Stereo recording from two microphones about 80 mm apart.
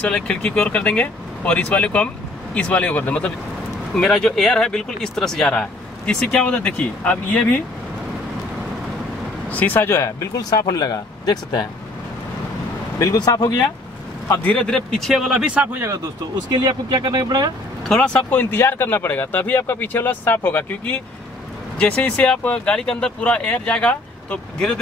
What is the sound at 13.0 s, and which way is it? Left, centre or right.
Speech, left.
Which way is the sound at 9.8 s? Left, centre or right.
Left.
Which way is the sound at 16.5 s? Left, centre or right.
Right.